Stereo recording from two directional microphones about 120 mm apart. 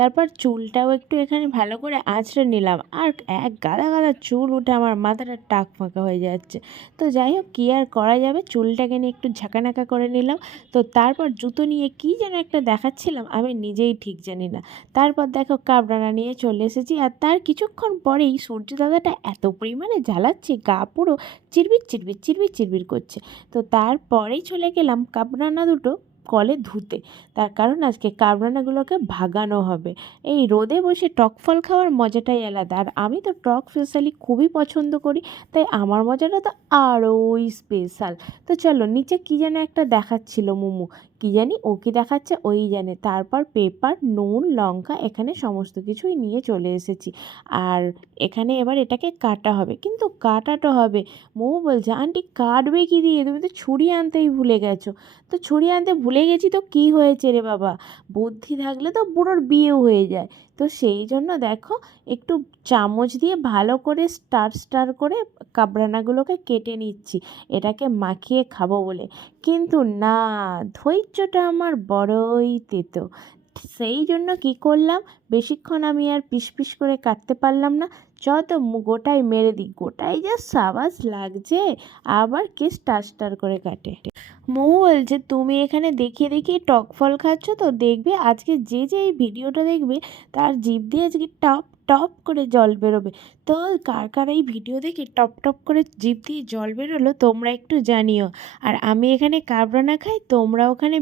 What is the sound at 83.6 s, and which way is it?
A woman's voice, 60° right (ahead or behind).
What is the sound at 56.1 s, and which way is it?
A woman's voice, 55° right (ahead or behind).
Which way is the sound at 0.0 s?
50° right (ahead or behind).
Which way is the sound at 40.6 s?
15° right (ahead or behind).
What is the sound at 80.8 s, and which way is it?
A woman's voice, 40° right (ahead or behind).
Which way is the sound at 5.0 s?
60° right (ahead or behind).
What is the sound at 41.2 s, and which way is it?
A woman's voice, 35° right (ahead or behind).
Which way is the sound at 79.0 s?
30° right (ahead or behind).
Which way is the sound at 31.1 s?
55° right (ahead or behind).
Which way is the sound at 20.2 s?
40° right (ahead or behind).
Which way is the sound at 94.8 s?
80° right.